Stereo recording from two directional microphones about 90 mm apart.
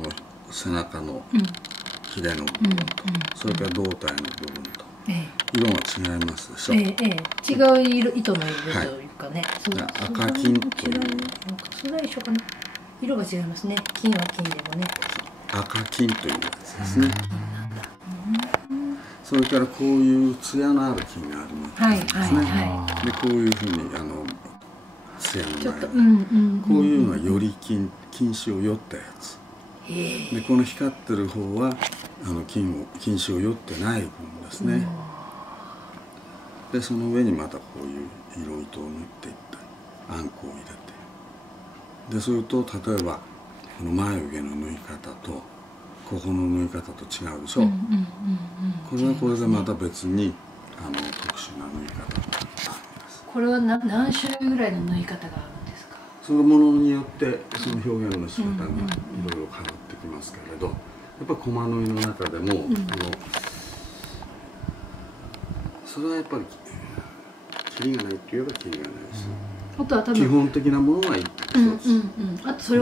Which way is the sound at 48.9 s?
5° left (ahead or behind).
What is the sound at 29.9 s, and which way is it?
Speech, 15° right (ahead or behind).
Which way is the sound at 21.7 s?
15° right (ahead or behind).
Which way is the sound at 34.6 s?
Centre (ahead or behind).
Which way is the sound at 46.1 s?
Centre (ahead or behind).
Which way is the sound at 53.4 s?
5° right (ahead or behind).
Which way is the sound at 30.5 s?
Centre (ahead or behind).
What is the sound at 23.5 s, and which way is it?
Speech, centre (ahead or behind).